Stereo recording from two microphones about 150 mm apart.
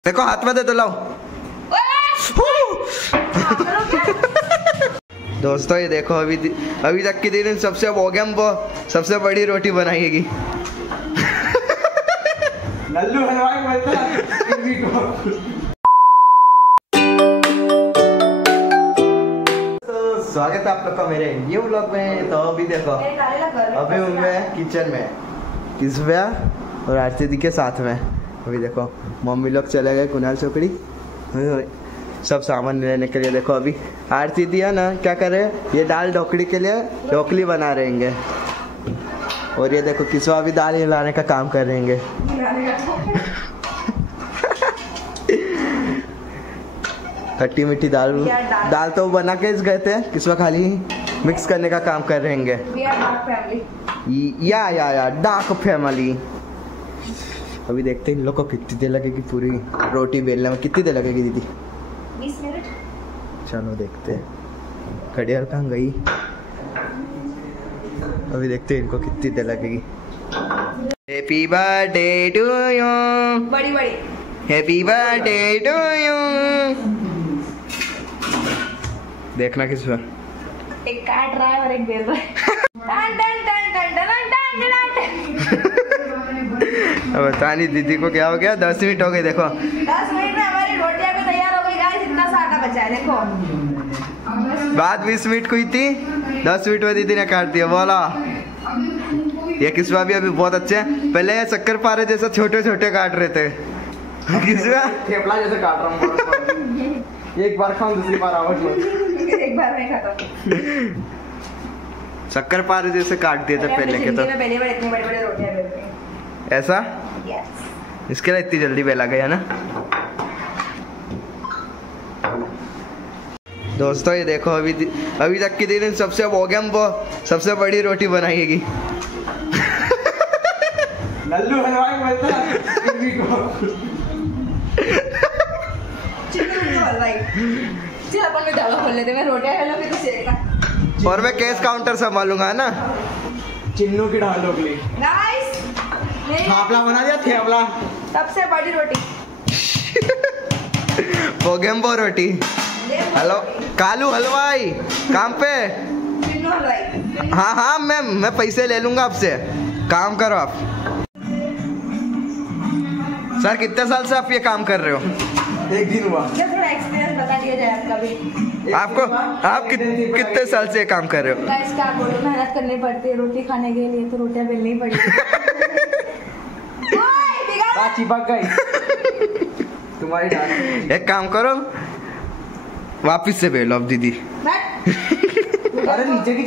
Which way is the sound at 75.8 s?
5° right (ahead or behind).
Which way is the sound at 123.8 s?
Centre (ahead or behind).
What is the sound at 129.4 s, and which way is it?
Laughter, centre (ahead or behind).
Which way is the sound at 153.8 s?
Centre (ahead or behind).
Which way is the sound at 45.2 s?
5° left (ahead or behind).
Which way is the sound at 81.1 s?
90° right.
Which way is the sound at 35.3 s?
15° left (ahead or behind).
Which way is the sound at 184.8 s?
Centre (ahead or behind).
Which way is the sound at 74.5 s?
10° left (ahead or behind).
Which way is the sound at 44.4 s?
15° left (ahead or behind).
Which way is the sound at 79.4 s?
15° left (ahead or behind).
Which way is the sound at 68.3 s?
5° left (ahead or behind).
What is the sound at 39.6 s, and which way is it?
Speech, 25° left (ahead or behind).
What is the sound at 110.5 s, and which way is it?
Speech, 20° right (ahead or behind).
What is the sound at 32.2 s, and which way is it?
Speech, 5° right (ahead or behind).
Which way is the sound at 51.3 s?
20° left (ahead or behind).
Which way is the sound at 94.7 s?
5° right (ahead or behind).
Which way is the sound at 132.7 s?
25° right (ahead or behind).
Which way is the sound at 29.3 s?
30° left (ahead or behind).